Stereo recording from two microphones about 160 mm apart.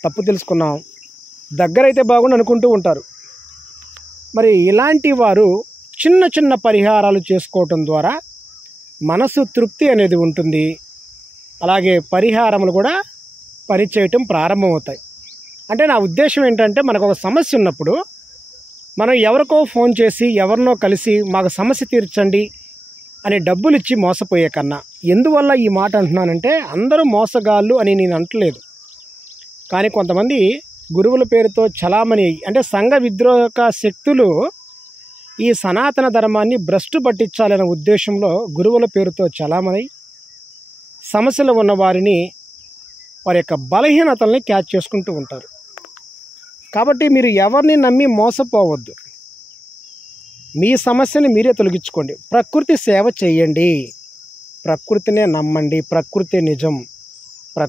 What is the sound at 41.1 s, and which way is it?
Speech, 5° right (ahead or behind).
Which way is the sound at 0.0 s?
15° left (ahead or behind).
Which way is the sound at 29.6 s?
5° right (ahead or behind).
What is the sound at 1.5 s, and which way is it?
Speech, 5° left (ahead or behind).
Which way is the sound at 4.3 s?
20° right (ahead or behind).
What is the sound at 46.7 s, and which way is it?
Speech, 15° left (ahead or behind).